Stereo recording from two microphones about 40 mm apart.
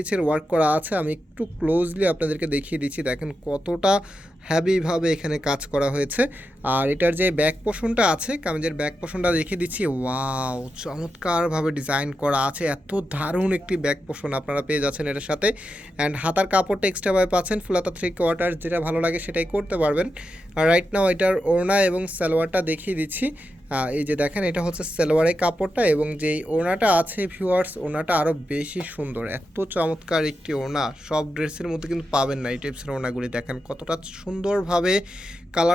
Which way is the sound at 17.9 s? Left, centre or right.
Right.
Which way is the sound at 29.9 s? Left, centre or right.
Centre.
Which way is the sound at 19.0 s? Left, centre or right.
Right.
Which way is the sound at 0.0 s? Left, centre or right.
Right.